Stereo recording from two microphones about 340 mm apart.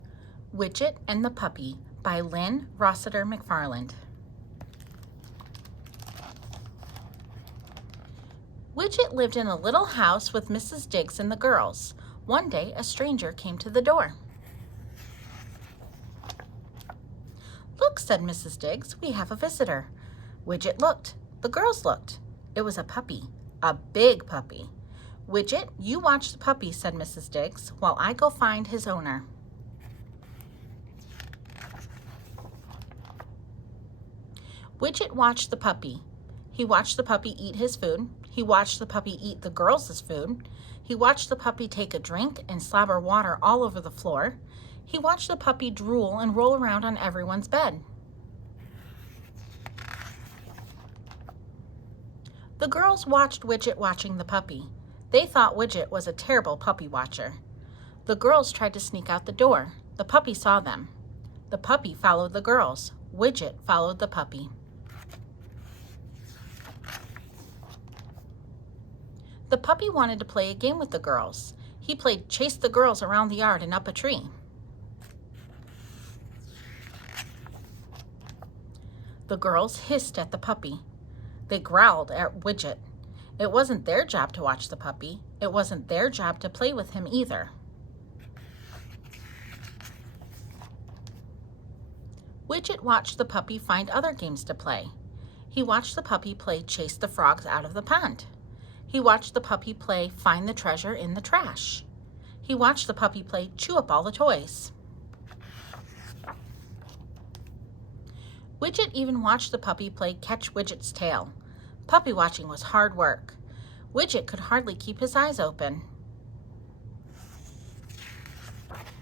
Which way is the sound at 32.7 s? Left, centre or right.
Centre.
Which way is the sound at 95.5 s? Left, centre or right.
Centre.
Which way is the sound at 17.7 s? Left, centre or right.
Centre.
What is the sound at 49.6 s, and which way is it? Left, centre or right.
Scissors, centre.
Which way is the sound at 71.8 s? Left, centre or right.
Centre.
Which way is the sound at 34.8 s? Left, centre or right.
Centre.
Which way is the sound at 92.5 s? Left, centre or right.
Centre.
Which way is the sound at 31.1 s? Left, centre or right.
Centre.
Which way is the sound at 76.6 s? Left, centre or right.
Centre.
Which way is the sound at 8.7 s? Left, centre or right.
Centre.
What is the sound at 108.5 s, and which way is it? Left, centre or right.
A woman's voice, centre.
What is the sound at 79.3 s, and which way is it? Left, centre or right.
Speech, centre.